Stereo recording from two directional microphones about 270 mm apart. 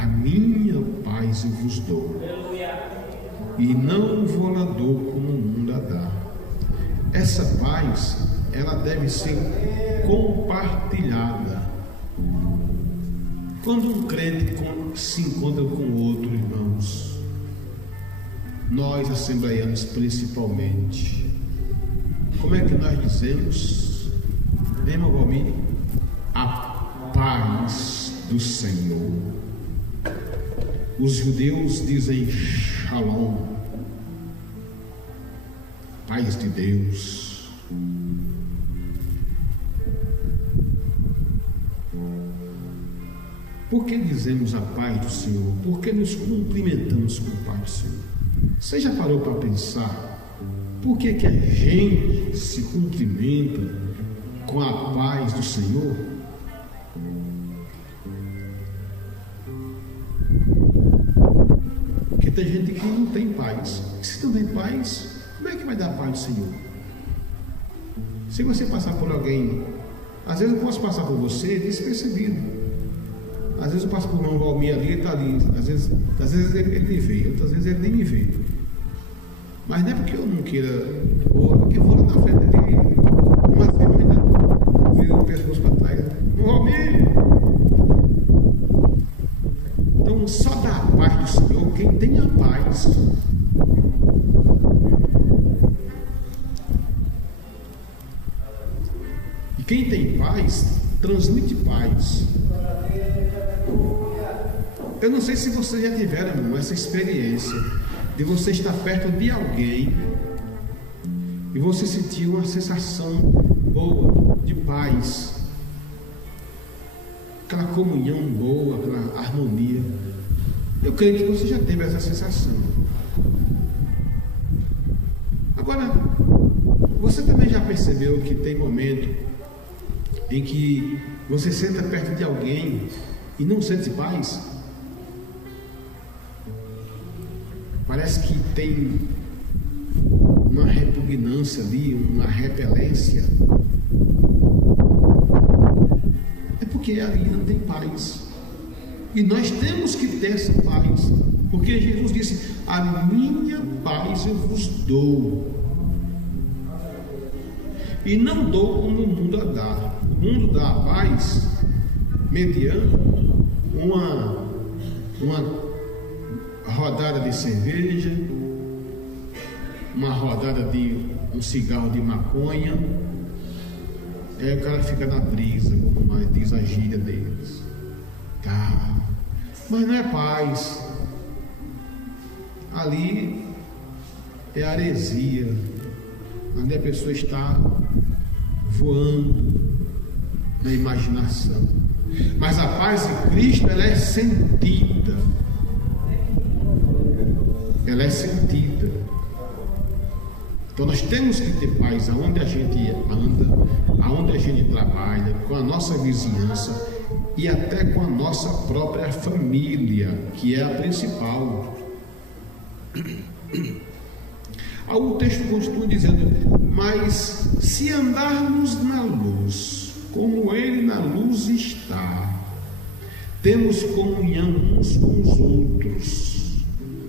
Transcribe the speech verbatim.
A minha paz eu vos dou, e não vou lá dou como o mundo a dá. Essa paz, ela deve ser compartilhada. Quando um crente se encontra com o outro, irmãos, nós assembleianos principalmente, como é que nós dizemos, irmão Valmir? A paz do Senhor. Os judeus dizem Shalom, paz de Deus. Por que dizemos a paz do Senhor? Porque nos cumprimentamos com a paz do Senhor. Você já parou para pensar por que, que a gente se cumprimenta com a paz do Senhor? Porque tem gente que não tem paz. Se não tem paz, como é que vai dar paz do Senhor? Se você passar por alguém, às vezes eu posso passar por você despercebido. Às vezes eu passo por um irmão Valmir ali, ele está ali. Às vezes, às vezes ele, ele me vê, outras vezes ele nem me vê. Mas não é porque eu não queira, ou porque eu vou lá na frente dele, umas vezes eu ainda viro o pescoço para trás. Um Valmir! Então, só dá a paz do Senhor quem tem a paz. E quem tem paz, transmite paz. Eu não sei se vocês já tiveram, irmão, essa experiência de você estar perto de alguém e você sentir uma sensação boa de paz, aquela comunhão boa, aquela harmonia. Eu creio que você já teve essa sensação. Agora, você também já percebeu que tem momento em que você senta perto de alguém e não sente paz? Parece que tem uma repugnância ali, uma repelência. É porque ali não tem paz. E nós temos que ter essa paz. Porque Jesus disse: a minha paz eu vos dou. E não dou como o mundo a dá. O mundo dá a paz mediante uma, uma rodada de cerveja, uma rodada de um cigarro de maconha. Aí o cara fica na brisa, como mais diz a gíria deles. Tá. Mas não é paz. Ali é heresia. Ali a pessoa está voando na imaginação. Mas a paz de Cristo, ela é sentida. Ela é sentida. Então nós temos que ter paz aonde a gente anda, aonde a gente trabalha, com a nossa vizinhança e até com a nossa própria família, que é a principal. Aí o texto continua dizendo: mas se andarmos na luz, como Ele na luz está, temos comunhão uns com os outros,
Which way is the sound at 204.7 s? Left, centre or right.
Right.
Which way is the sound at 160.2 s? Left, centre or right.
Right.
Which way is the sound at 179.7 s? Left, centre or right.
Right.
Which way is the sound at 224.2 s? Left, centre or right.
Right.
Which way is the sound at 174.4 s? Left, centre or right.
Right.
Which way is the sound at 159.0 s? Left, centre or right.
Right.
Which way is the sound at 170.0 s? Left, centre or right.
Right.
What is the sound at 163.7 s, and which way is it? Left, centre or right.
A man's voice, right.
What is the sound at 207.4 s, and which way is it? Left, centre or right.
A man's voice, right.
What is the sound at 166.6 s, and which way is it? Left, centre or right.
A man's voice, right.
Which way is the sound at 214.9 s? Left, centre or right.
Right.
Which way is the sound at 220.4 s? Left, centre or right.
Right.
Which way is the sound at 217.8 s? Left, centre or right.
Right.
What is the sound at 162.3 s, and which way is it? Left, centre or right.
A man's voice, right.